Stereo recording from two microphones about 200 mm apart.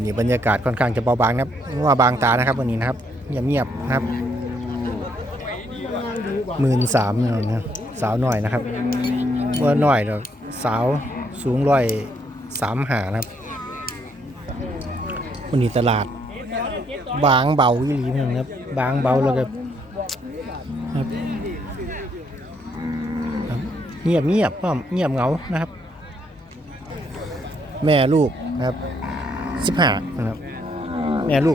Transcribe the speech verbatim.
นี่บรรยากาศค่อนข้างจะเบาบางนะครับว่าบางตานะครับวันนี้นะครับเงียบๆนะครับหมื่นสามนะสาวหน่อยนะครับว่าหน่อยเนาะสาวสูงร้อยสามหานะครับวันนี้ตลาดบางเบาอีหลีนะครับบางเบาแล้วก็ครับเงียบเงียบก็เงียบเหงานะครับแม่ลูกนะครับสิบห้านะครับแม่ลูก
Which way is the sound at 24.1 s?
5° right (ahead or behind).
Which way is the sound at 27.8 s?
30° right (ahead or behind).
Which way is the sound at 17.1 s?
25° right (ahead or behind).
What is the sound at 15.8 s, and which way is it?
Speech, 30° right (ahead or behind).